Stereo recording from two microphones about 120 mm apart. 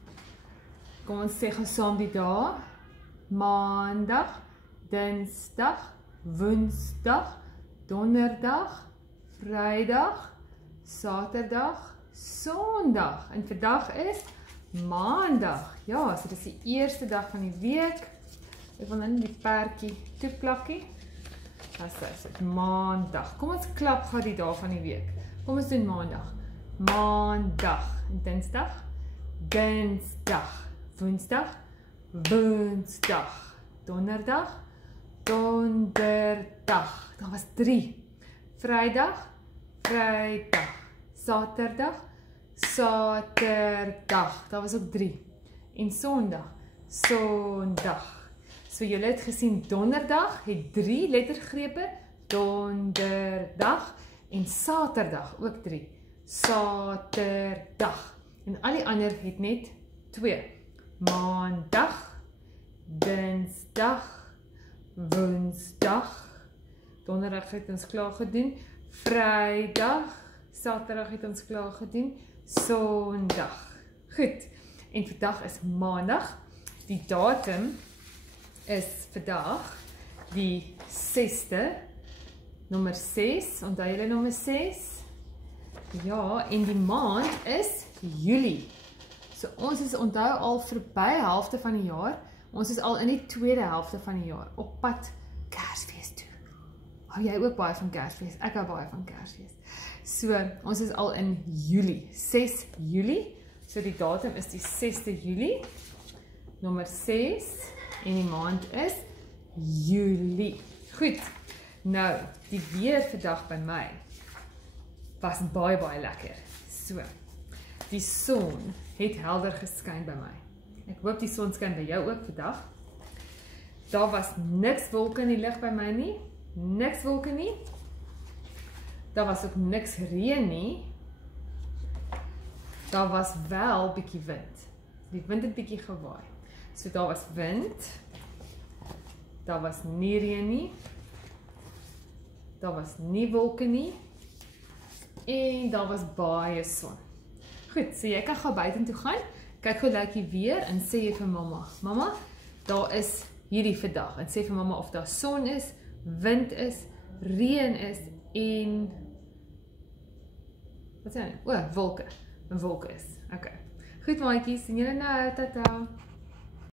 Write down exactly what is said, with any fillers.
Kom ons sê gou saam die dae. Maandag, Dinsdag, Woensdag, Donderdag, Vrydag, Saterdag, Sondag. En vandag is Maandag. Ja, so dit is die eerste dag van die week. Ek wil nou die perkie toeplakkie. As dit Maandag. Kom ons klap gou die dag van die week. Kom ons doen Maandag. Maandag. Dinsdag. Dinsdag. Woensdag. Woensdag. Donderdag. Donderdag. Daar was drie. Vrydag. Vrydag. Saterdag. Saterdag. Daar was ook drie. En Sondag. Sondag. So julle het gesien, Donderdag het drie lettergrepe, Donderdag, en Saterdag ook drie, Saterdag. En al die ander het net twee, Maandag, Dinsdag, Woensdag, Donderdag het ons klaar gedoen, Vrydag, Saterdag het ons klaar gedoen, Sondag. Goed, en vandag is Maandag, die datum is vandag die sesde, nommer ses, onthou julle nommer ses? Ja, en die maand is Julie. So ons is onthou al verby helfte van die jaar, ons is al in die tweede helfte van die jaar, op pad Kersfees toe. Hou jy ook baie van Kersfees? Ek hou baie van Kersfees. So, ons is al in Julie, ses Julie, so die datum is die sesde Julie, nommer ses, en die maand is Julie. Goed, nou, die weer vandag by my was baie, baie lekker. So, die son het helder geskyn by my. Ek hoop die son skyn by jou ook vandag. Daar was niks wolke in die lug by my nie, niks wolke nie. Daar was ook niks reën nie. Daar was wel bietjie wind. Die wind het bietjie gewaai. So daar was wind, daar was nie reën nie, daar was nie wolke nie, en daar was baie son. Goed, so jy kan gou buitentoe gaan, kyk gou lekker weer, en sê jy vir mama, mama, daar is hierdie vandag, en sê vir mama of daar son is, wind is, reën is, en, wat sê jy? O, wolke, en wolke is, ok. Goed maatjies, sien julle nou, tata.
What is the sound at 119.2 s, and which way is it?
A woman's voice, 20° left (ahead or behind).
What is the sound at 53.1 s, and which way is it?
A woman's voice, 15° left (ahead or behind).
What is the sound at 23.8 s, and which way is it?
A woman's voice, 20° left (ahead or behind).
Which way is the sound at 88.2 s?
20° left (ahead or behind).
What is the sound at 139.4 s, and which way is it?
A woman's voice, 15° left (ahead or behind).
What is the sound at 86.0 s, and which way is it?
A woman's voice, 15° left (ahead or behind).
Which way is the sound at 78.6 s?
15° left (ahead or behind).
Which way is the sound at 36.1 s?
20° left (ahead or behind).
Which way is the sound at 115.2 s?
15° left (ahead or behind).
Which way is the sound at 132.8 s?
15° left (ahead or behind).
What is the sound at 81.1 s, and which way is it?
A woman's voice, 25° left (ahead or behind).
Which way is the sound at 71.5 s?
15° left (ahead or behind).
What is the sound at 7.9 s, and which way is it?
Speech, 25° left (ahead or behind).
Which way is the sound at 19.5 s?
20° left (ahead or behind).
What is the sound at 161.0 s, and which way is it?
Speech, 15° left (ahead or behind).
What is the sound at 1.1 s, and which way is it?
Speech, 35° left (ahead or behind).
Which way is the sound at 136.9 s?
15° left (ahead or behind).